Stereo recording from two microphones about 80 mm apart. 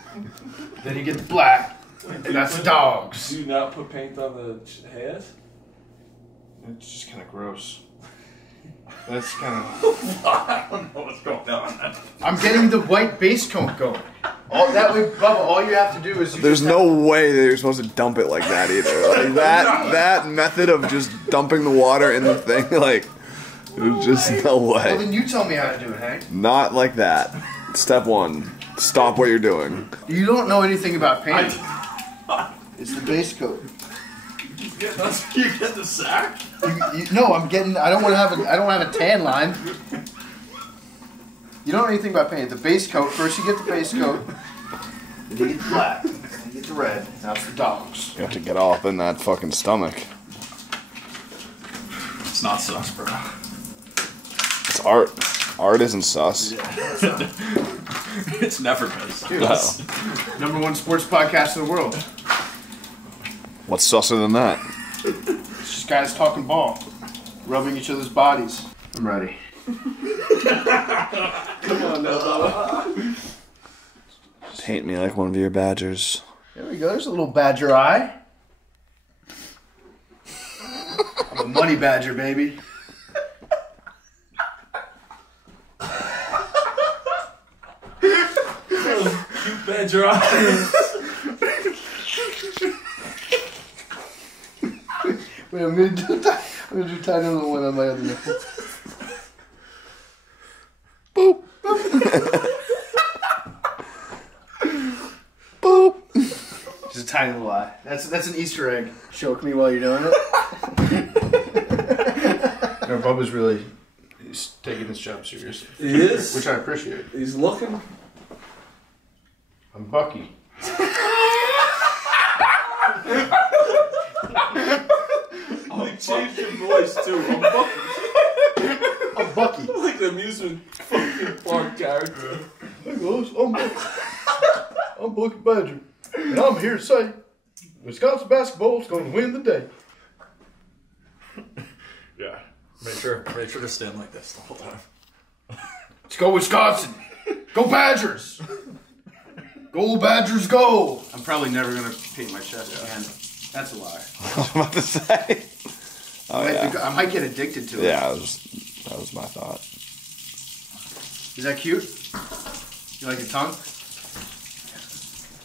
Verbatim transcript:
Then you get the black, and that's put, dogs. Do you not put paint on the hairs? It's just kind of gross. That's kind of... I don't know what's going on. I'm getting the white base coat going. All, that way, Bubba, all you have to do is... You There's no have... way that you're supposed to dump it like that either. Like that, that method of just dumping the water in the thing, like... There's just no way. Well, then you tell me how to do it, Hank. Not like that. Step one. Stop what you're doing. You don't know anything about painting. It's the base coat. You get you get the sack? You, you, no, I'm getting. I don't want to have a. I don't have a tan line. You don't know anything about painting. The base coat. First, you get the base coat. Then you get the black. Then you get the red. Now it's the dogs. You have to get off in that fucking stomach. It's not sus, bro. It's art. Art isn't sus. Yeah. It's never been sus. No. Number one sports podcast in the world. What's susser than that? It's just guys talking ball, rubbing each other's bodies. I'm ready. Come on now. Paint me like one of your badgers. There we go. There's a little badger eye. I'm a money badger, baby. Cute badger eyes. Wait, I'm gonna do I'm gonna do tiny little one on my other nipple. Boop. Boop. Just a tiny little eye. That's that's an Easter egg. Choke me while you're doing it. No, Bubba's really he's taking this job seriously. He is, which I appreciate. He's looking. I'm Bucky. Oh, he changed your voice too. I'm Bucky. I'm Bucky. Like the amusement fucking park character. Hey guys, I'm Bucky. I'm Bucky Badger. And I'm here to say Wisconsin basketball is going to win the day. Yeah. Make sure, make sure to stand like this the whole time. Let's go Wisconsin. Go Badgers. Go Badgers, go! I'm probably never gonna paint my chest yeah. again. That's a lie. I was about to say. Oh, I, might, yeah. I might get addicted to it. Yeah, that was, that was my thought. Is that cute? You like your tongue?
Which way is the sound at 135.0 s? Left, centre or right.
Centre.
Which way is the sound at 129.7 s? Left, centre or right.
Right.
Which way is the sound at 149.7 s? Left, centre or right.
Centre.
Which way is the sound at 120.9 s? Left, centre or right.
Centre.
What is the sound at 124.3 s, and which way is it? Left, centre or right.
Chuckle, centre.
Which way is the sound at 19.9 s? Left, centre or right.
Centre.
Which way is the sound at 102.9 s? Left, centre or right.
Right.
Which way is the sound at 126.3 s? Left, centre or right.
Right.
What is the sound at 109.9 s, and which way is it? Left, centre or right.
Laughter, right.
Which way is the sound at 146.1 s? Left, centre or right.
Centre.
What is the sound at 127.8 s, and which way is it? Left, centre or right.
Laughter, centre.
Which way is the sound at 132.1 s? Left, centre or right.
Centre.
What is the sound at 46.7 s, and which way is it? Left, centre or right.
Speech, centre.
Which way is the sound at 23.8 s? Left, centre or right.
Centre.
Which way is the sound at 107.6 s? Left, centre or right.
Centre.